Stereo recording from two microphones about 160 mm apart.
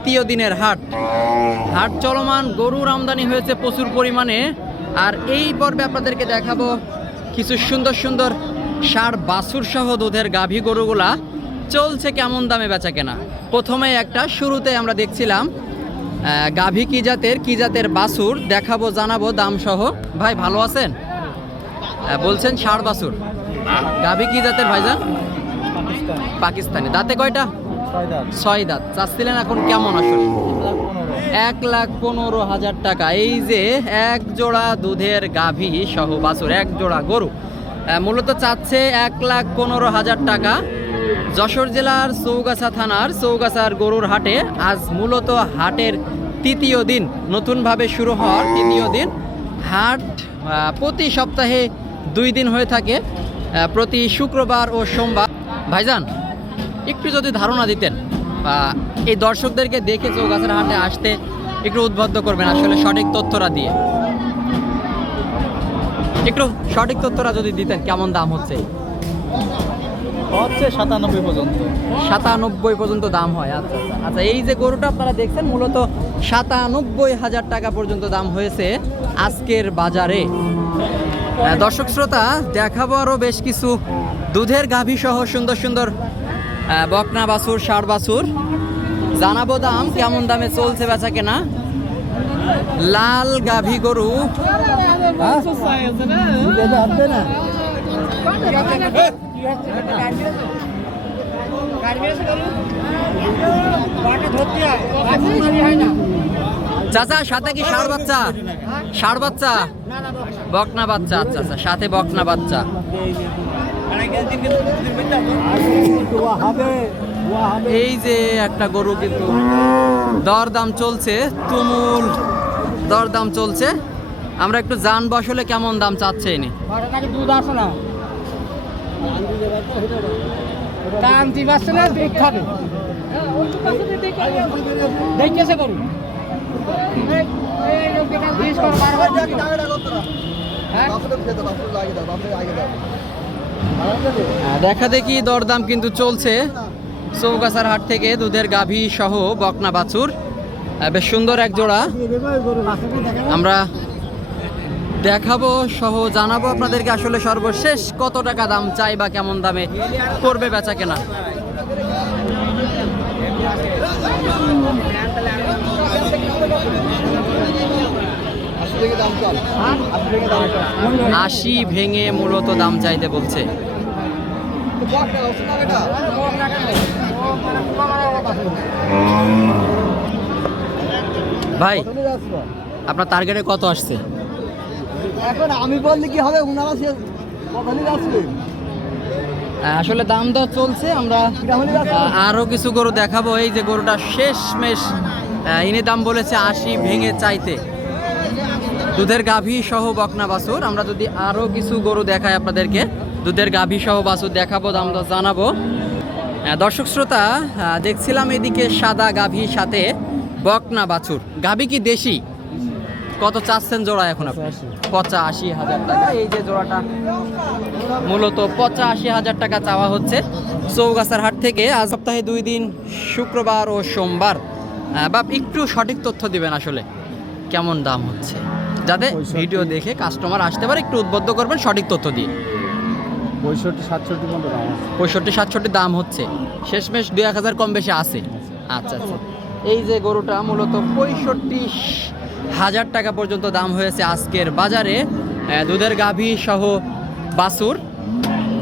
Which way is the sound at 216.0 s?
10° right (ahead or behind).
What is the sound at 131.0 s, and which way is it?
Speech, 90° right.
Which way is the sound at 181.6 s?
15° right (ahead or behind).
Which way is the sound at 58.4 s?
20° right (ahead or behind).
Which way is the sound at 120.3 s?
5° right (ahead or behind).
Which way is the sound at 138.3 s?
65° right (ahead or behind).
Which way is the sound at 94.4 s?
75° right (ahead or behind).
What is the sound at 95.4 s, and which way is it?
Speech, 90° right.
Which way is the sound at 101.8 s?
60° right (ahead or behind).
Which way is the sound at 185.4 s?
35° right (ahead or behind).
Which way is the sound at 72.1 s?
10° right (ahead or behind).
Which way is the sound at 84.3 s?
20° right (ahead or behind).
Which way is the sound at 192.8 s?
20° right (ahead or behind).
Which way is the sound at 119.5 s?
25° right (ahead or behind).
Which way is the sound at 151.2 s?
10° right (ahead or behind).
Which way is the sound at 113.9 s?
90° right.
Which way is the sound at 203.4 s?
10° right (ahead or behind).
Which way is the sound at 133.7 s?
40° left (ahead or behind).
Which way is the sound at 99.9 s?
60° right (ahead or behind).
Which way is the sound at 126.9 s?
40° right (ahead or behind).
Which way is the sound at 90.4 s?
15° right (ahead or behind).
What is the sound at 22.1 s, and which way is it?
Speech, 25° right (ahead or behind).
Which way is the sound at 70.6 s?
5° left (ahead or behind).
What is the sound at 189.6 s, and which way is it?
Speech, 25° right (ahead or behind).